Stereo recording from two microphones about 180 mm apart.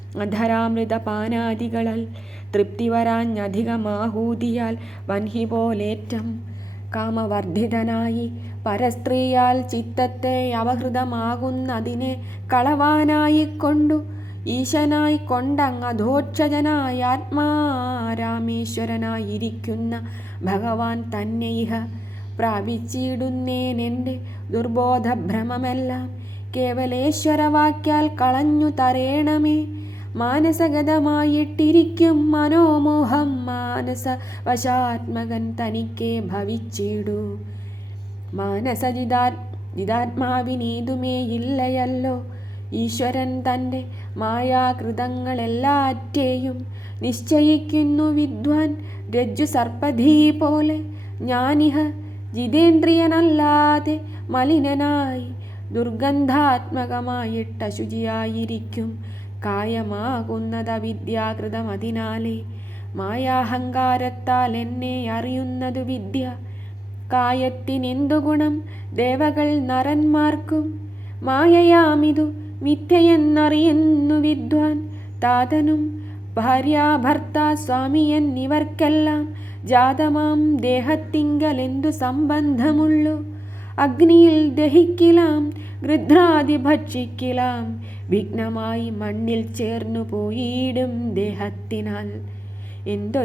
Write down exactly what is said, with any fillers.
അധരാമൃതപാനാദികളാൽ തൃപ്തി വരാഞ്ഞധികമാഹൂതിയാൽ വൻഹി പോലേറ്റം കാമവർദ്ധിതനായി പരസ്ത്രീയാൽ ചിത്തത്തെ അവഹൃതമാകുന്നതിനെ കളവാനായിക്കൊണ്ടു ഈശനായി കൊണ്ടങ്ങധോക്ഷജനായ ആത്മാരാമേശ്വരനായിരിക്കുന്ന ഭഗവാൻ തന്നെ ഇഹ പ്രാപിച്ചിടുന്നേനെൻ്റെ ദുർബോധഭ്രമമെല്ലാം കേവലേശ്വരവാക്യാൽ കളഞ്ഞു തരേണമേ. മാനസഗതമായിട്ടിരിക്കും മനോമോഹം മാനസ വശാത്മകൻ തനിക്കേ ഭവിച്ചിടൂ. മാനസജിതാ ജിതാത്മാവിനീതുമേയില്ലയല്ലോ ഈശ്വരൻ തൻ്റെ മായാകൃതങ്ങളെല്ലാറ്റേയും നിശ്ചയിക്കുന്നു വിദ്വാൻ രജ്ജു സർപ്പധീ പോലെ. ഞാനിഹ ജിതേന്ദ്രിയനല്ലാതെ മലിനനായി ദുർഗന്ധാത്മകമായിട്ട ശുചിയായിരിക്കും കായമാകുന്നത് അവിദ്യാകൃതമതിനാലേ. മായാഹങ്കാരത്താൽ എന്നെ അറിയുന്നതു വിദ്യ. കായത്തിനെന്തു ഗുണം ദേവകൾ നരന്മാർക്കും മായയാമിതു മിഥ്യയെന്നറിയുന്നു വിദ്വാൻ. താതനും ഭാര്യാഭർത്താ സ്വാമി എന്നിവർക്കെല്ലാം ജാതമാം ദേഹത്തിങ്കലെന്തു സംബന്ധമുള്ളു. അഗ്നിയിൽ ദഹിക്കിലാം ഗൃധ്രാദി ഭക്ഷിക്കിലാം വിഘ്നമായി മണ്ണിൽ ചേർന്നു പോയിടും ദേഹത്തിനാൽ. എന്തൊരു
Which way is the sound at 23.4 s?
15° left (ahead or behind).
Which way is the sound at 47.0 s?
15° left (ahead or behind).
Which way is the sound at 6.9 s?
15° left (ahead or behind).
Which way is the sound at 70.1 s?
10° left (ahead or behind).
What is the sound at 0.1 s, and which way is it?
Speech, 5° left (ahead or behind).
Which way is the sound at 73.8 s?
20° left (ahead or behind).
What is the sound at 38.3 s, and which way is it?
A woman's voice, 15° left (ahead or behind).